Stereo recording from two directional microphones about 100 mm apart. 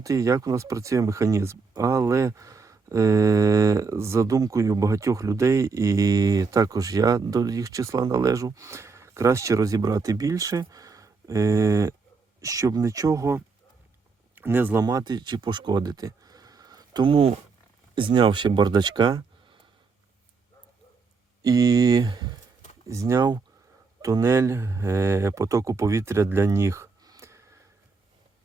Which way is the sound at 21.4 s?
35° right (ahead or behind).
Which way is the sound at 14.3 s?
20° right (ahead or behind).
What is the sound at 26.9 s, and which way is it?
Clicking, 35° right (ahead or behind).